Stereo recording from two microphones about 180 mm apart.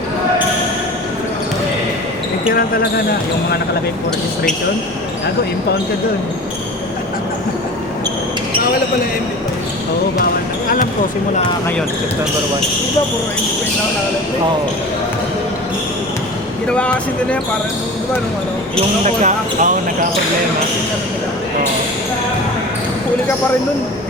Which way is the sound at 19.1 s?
45° right (ahead or behind).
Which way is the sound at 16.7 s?
5° left (ahead or behind).